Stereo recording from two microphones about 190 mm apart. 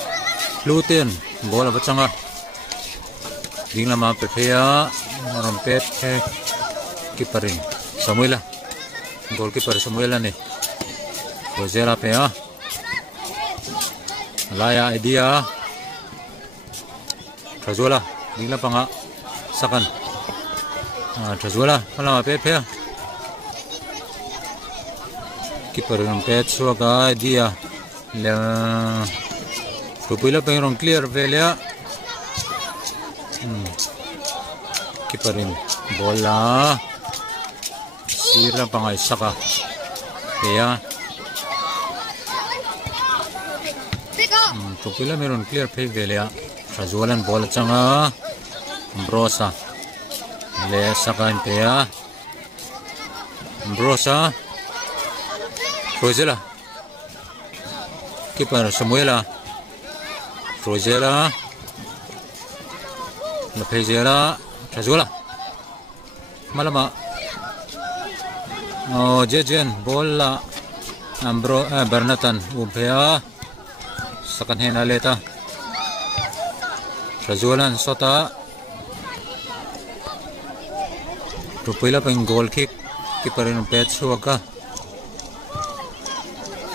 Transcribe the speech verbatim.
Gluten bola bachanga dingla ma pethea rompet he kiparin Samuela goalkeeper Samuela ni Rosera pea laya idea Trazola dingla panga sakan ah Trazola pala ma pe pea keeper rompet suaga idea le Pupila pengirong clear velia hmm. Keeperin bola sira pangai saka ya hmm. Pupila meron clear pay velia Trazolan bola changa Brosa le saka ya Brosa Rosela keeper Samuela Rosera la Pezera Trazola malama oh Jejen bola Ambro eh, Bernatan upea sakan hena leta Trazolan sota Rupila peng goal kick keeperin pet suaka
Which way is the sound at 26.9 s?
5° left (ahead or behind).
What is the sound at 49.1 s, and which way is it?
Speech, centre (ahead or behind).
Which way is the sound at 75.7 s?
55° right (ahead or behind).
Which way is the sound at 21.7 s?
5° right (ahead or behind).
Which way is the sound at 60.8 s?
Centre (ahead or behind).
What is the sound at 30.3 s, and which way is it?
Speech, centre (ahead or behind).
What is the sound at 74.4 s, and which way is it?
Speech, centre (ahead or behind).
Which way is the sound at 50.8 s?
Centre (ahead or behind).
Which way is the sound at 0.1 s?
15° left (ahead or behind).